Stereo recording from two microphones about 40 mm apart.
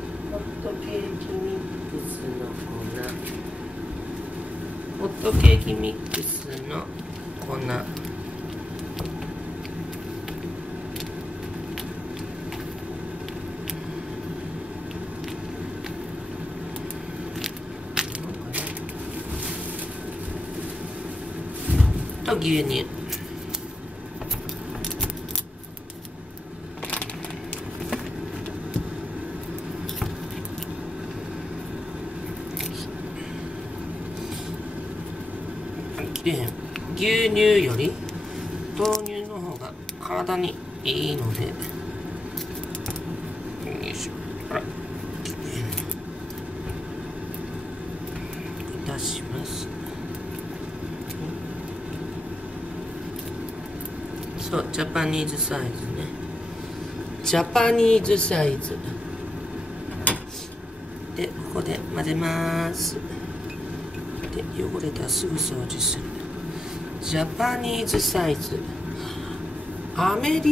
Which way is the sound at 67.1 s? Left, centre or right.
Centre.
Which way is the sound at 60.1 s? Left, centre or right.
Left.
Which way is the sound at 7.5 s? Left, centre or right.
Centre.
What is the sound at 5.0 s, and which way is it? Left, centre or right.
Speech, right.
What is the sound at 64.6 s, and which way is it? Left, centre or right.
Speech, centre.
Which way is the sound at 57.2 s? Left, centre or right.
Centre.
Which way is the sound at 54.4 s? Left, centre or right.
Centre.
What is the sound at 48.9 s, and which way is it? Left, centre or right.
Speech, centre.